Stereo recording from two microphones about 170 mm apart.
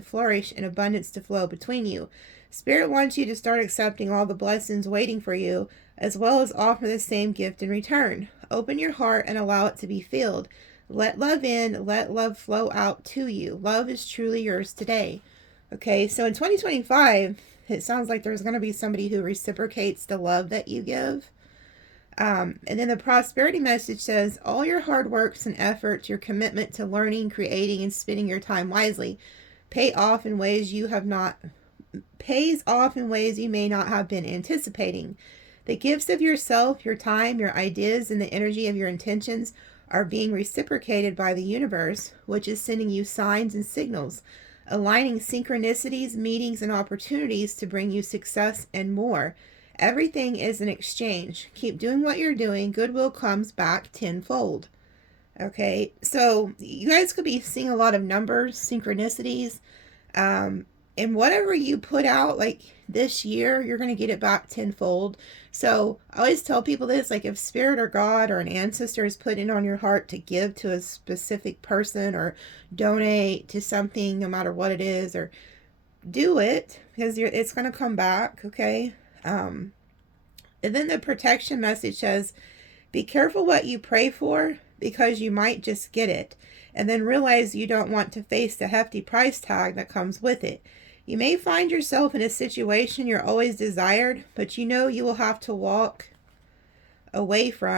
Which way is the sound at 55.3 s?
40° right (ahead or behind).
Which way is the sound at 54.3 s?
30° right (ahead or behind).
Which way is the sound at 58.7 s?
40° right (ahead or behind).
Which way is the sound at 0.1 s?
40° right (ahead or behind).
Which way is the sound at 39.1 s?
45° right (ahead or behind).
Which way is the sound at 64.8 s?
30° right (ahead or behind).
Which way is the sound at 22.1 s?
40° right (ahead or behind).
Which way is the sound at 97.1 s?
40° right (ahead or behind).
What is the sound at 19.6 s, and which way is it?
Speech, 40° right (ahead or behind).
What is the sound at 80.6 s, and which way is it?
Speech, 40° right (ahead or behind).